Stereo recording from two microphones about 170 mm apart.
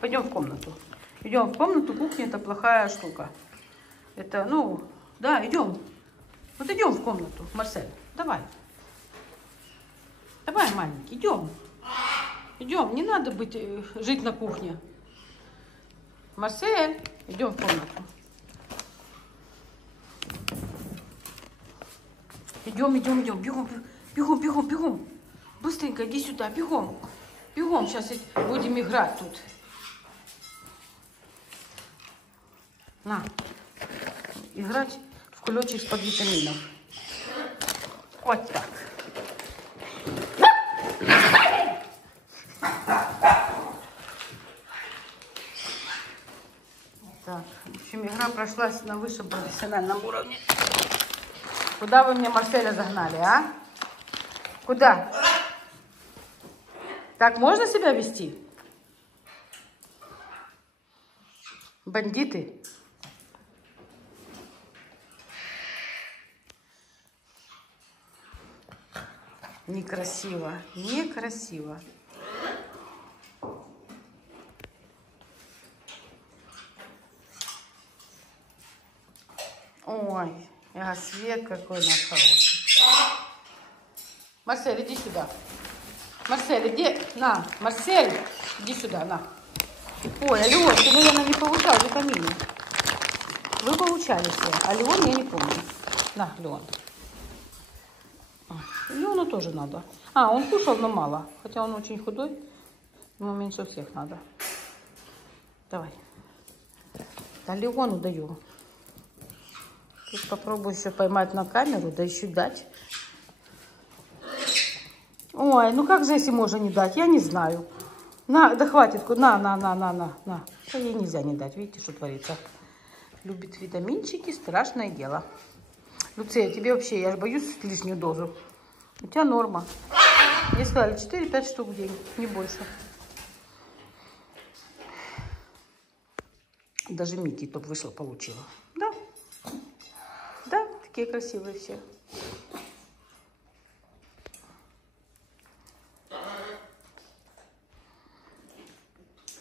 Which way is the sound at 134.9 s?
5° left (ahead or behind).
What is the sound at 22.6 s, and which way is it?
A woman's voice, centre (ahead or behind).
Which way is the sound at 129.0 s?
10° left (ahead or behind).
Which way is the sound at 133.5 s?
10° left (ahead or behind).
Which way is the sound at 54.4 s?
20° left (ahead or behind).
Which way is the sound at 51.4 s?
20° left (ahead or behind).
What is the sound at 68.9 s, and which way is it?
Speech, centre (ahead or behind).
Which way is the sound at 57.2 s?
10° left (ahead or behind).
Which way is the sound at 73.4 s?
30° right (ahead or behind).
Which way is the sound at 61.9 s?
10° left (ahead or behind).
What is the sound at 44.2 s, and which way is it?
Dog, 10° left (ahead or behind).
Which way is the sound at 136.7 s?
5° left (ahead or behind).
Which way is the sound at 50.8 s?
45° left (ahead or behind).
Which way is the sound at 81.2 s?
Centre (ahead or behind).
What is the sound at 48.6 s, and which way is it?
Speech, 5° right (ahead or behind).